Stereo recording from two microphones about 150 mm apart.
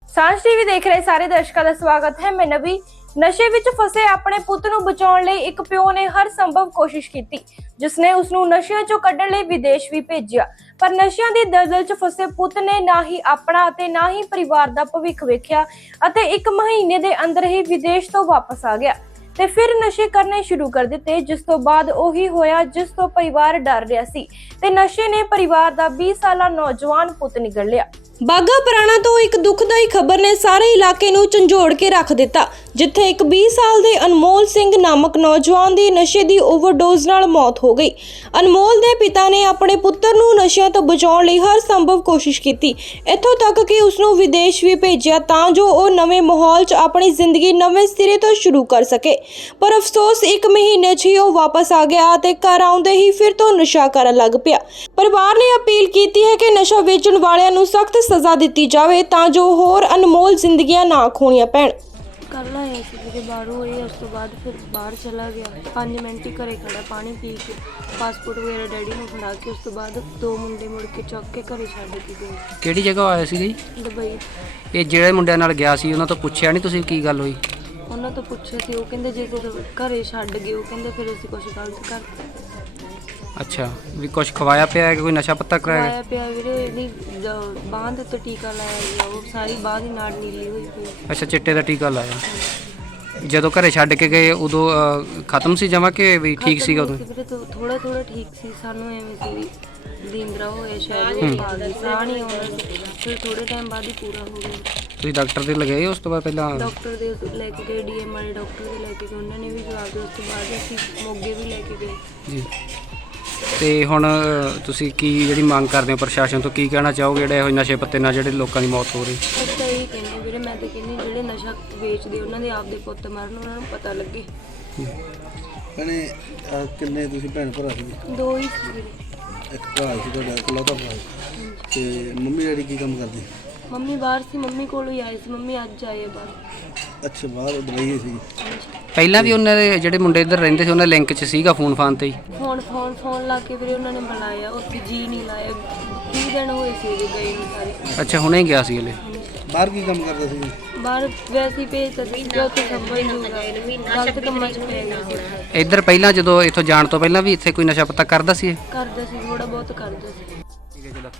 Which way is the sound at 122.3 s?
35° left (ahead or behind).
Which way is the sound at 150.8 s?
30° left (ahead or behind).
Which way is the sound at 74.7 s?
25° left (ahead or behind).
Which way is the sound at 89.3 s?
30° left (ahead or behind).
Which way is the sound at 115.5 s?
10° left (ahead or behind).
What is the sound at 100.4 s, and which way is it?
Speech, 35° left (ahead or behind).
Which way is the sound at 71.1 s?
25° left (ahead or behind).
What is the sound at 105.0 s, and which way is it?
Speech, 5° left (ahead or behind).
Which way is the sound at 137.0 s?
90° left.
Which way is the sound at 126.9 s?
85° left.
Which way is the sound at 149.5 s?
90° left.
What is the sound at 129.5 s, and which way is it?
A man's voice, 80° left.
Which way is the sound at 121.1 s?
35° left (ahead or behind).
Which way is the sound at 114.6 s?
25° left (ahead or behind).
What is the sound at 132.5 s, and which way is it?
Speech, 90° left.